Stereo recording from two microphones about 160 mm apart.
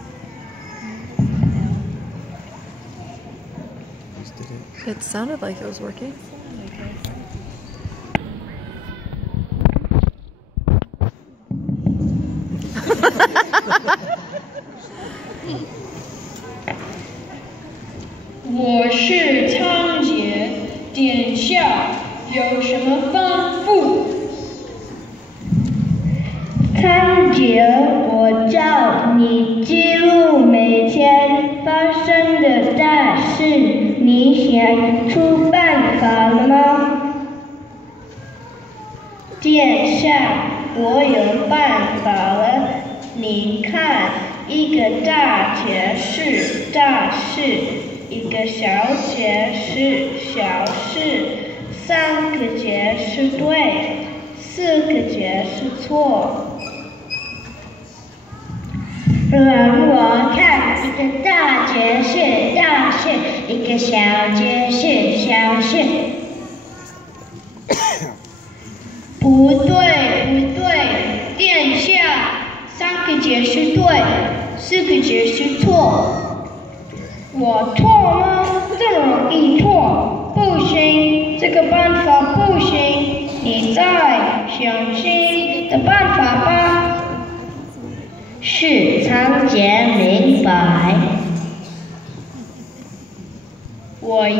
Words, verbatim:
It sounded like it was working.我是仓颉，殿下有什么吩咐？仓颉，我叫你记录每天发生的大事，你想出办法了吗？殿下，我有办法了。你看，一个大节是大事，一个小节是小事，三个节是对，四个节是错。让我看，一个大节是大事，一个小节是小事。不对，不对，殿下，三个节是对，四个节是错。我错吗？这容易错，不行，这个办法不行。你再想新的办法吧。是仓颉明白。我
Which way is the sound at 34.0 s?
5° left (ahead or behind).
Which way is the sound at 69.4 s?
5° left (ahead or behind).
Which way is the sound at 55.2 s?
10° left (ahead or behind).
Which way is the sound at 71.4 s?
5° left (ahead or behind).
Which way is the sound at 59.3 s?
10° left (ahead or behind).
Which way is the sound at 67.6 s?
65° left (ahead or behind).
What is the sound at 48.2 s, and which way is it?
A woman's voice, 10° left (ahead or behind).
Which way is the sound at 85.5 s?
5° left (ahead or behind).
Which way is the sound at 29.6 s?
5° left (ahead or behind).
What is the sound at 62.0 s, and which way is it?
A woman's voice, 10° left (ahead or behind).